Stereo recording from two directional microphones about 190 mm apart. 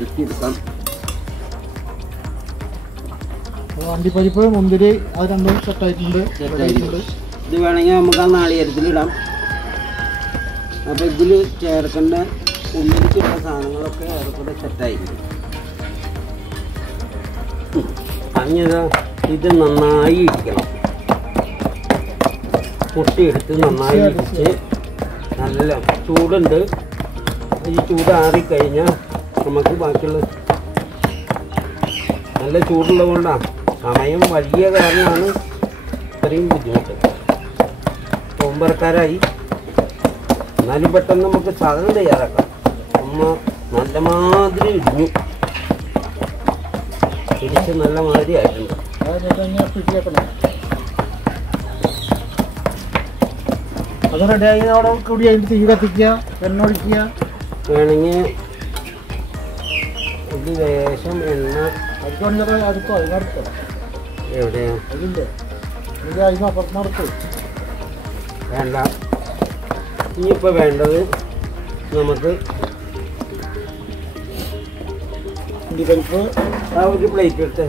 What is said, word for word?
കിട്ടാൻ അണ്ടിപ്പരിപ്പ് മുന്തിരി അത് രണ്ടും സെറ്റായിട്ടുണ്ട്. ഇത് വേണമെങ്കിൽ നമുക്ക് ആ നാളികേരത്തിലിടാം. അപ്പോൾ ഇതിൽ ചേർക്കേണ്ട ഉള്ളിലേക്കുള്ള സാധനങ്ങളൊക്കെ ഏറെക്കൂടെ സെറ്റായിട്ടുണ്ട്. അങ്ങനെ ഇത് നന്നായി ഇരിക്കണം. മുട്ടിയെടുത്ത് നന്നായി ഇടിച്ച് നല്ല ചൂടുണ്ട്. ഈ ചൂടാറിക്കഴിഞ്ഞാൽ നമുക്ക് ബാക്കിയുള്ള നല്ല ചൂടുള്ളത് കൊണ്ടാണ് സമയം വലിയ കാരണമാണ് ഇത്രയും ബുദ്ധിമുട്ട്. ഒമ്പരക്കാരായി എന്നാലും പെട്ടെന്ന് നമുക്ക് സാധനം തയ്യാറാക്കാം. അമ്മ നല്ല മാതിരി ഇടിഞ്ഞു ഇടിച്ച് നല്ല മാതിരി ആയിട്ടുണ്ട്. അത് റെഡിയായി അവിടെ കൂടി അതിൻ്റെ തീ കത്തിക്കുക, എണ്ണ വേണമെങ്കിൽ ഇത് ലേശം എണ്ണ അടുത്തോ അതിനടുത്തോ എവിടെയാ അതിൻ്റെ അതിനപ്പുറത്തിനടുത്ത് വേണ്ട. ഇനിയിപ്പോൾ വേണ്ടത് നമുക്ക് അണ്ടിപ്പരിപ്പ് ആ ഒരു പ്ലേറ്റ് എടുത്ത്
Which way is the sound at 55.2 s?
45° left (ahead or behind).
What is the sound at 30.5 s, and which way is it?
Chopping, centre (ahead or behind).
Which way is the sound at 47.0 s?
5° right (ahead or behind).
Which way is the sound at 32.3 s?
Centre (ahead or behind).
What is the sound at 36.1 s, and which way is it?
Chop, 10° right (ahead or behind).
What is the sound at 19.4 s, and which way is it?
Run, 5° right (ahead or behind).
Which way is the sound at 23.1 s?
Centre (ahead or behind).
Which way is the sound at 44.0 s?
5° right (ahead or behind).